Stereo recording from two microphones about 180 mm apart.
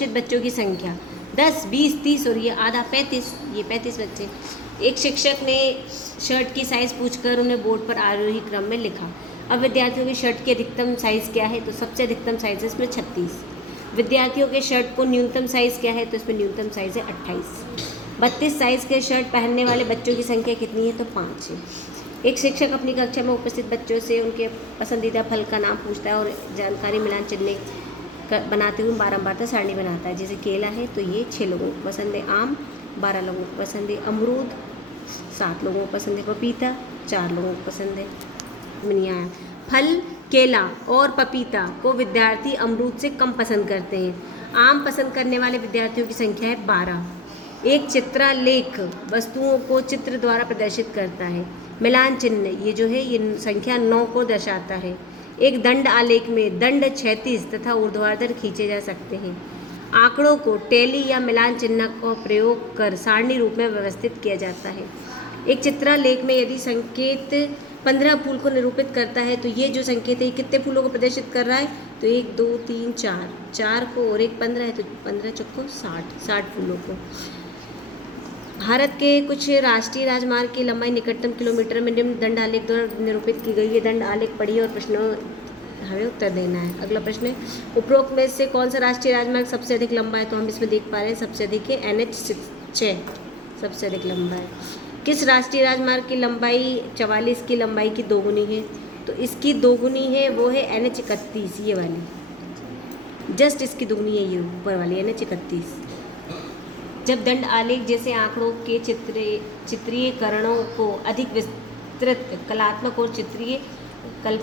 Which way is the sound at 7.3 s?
50° left (ahead or behind).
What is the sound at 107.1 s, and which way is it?
A woman's voice, 40° left (ahead or behind).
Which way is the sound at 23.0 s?
45° left (ahead or behind).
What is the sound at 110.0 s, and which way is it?
A woman's voice, 35° left (ahead or behind).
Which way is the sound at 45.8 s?
55° left (ahead or behind).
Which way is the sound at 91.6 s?
65° left (ahead or behind).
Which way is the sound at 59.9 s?
55° left (ahead or behind).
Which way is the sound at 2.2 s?
50° left (ahead or behind).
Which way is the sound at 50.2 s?
55° left (ahead or behind).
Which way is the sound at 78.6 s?
65° left (ahead or behind).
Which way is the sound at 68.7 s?
65° left (ahead or behind).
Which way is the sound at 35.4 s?
50° left (ahead or behind).